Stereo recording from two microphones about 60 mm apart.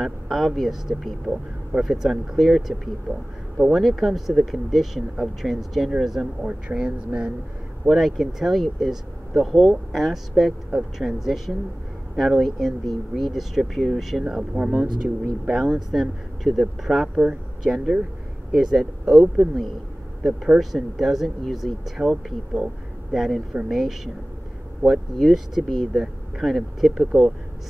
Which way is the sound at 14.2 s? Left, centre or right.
Centre.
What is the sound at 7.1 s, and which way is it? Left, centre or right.
Speech, centre.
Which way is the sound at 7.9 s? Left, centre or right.
Centre.